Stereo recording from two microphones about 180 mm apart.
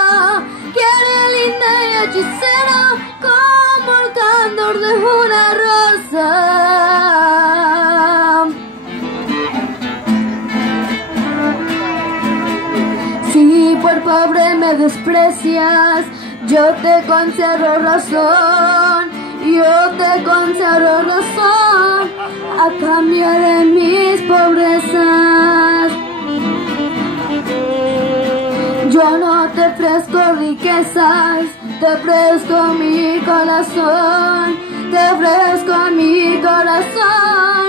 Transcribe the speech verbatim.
Quiere linda y hechicera como el candor de una rosa. Si por pobre me desprecias, yo te conservo razón, yo te conservo razón a cambio de mis pobrezas. Yo no te ofrezco riquezas, te ofrezco mi corazón, te ofrezco mi corazón.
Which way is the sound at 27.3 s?
30° right (ahead or behind).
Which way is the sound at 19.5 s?
25° right (ahead or behind).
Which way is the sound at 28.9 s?
25° right (ahead or behind).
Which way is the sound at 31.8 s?
25° right (ahead or behind).